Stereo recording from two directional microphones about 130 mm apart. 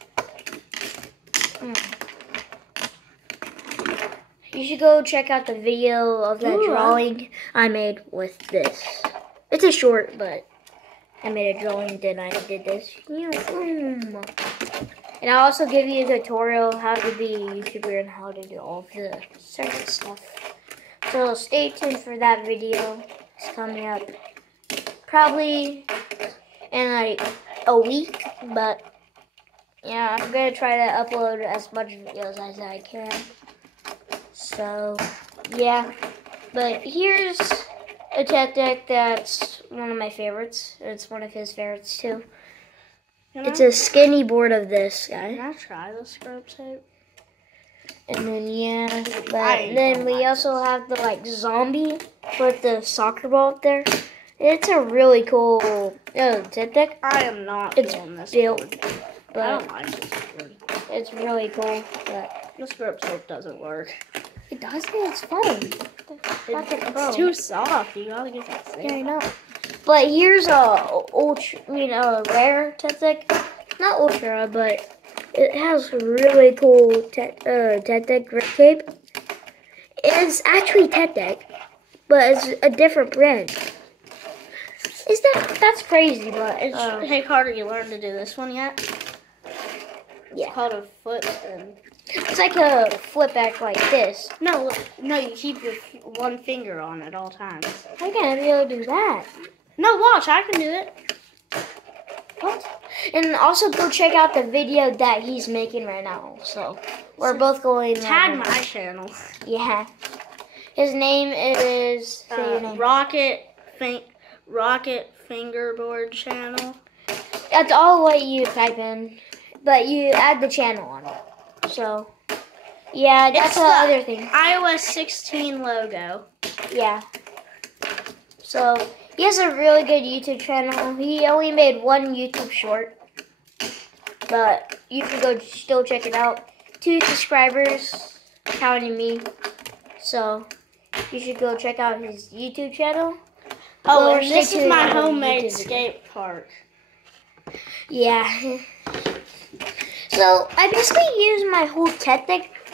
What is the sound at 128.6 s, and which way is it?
A child's voice, 25° right (ahead or behind).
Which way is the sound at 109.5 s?
25° right (ahead or behind).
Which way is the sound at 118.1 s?
30° right (ahead or behind).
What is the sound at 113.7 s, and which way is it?
A woman's voice, 5° left (ahead or behind).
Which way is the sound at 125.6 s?
15° right (ahead or behind).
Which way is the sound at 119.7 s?
35° left (ahead or behind).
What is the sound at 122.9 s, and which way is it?
A child's voice, 25° right (ahead or behind).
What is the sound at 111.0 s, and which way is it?
A child's voice, 25° right (ahead or behind).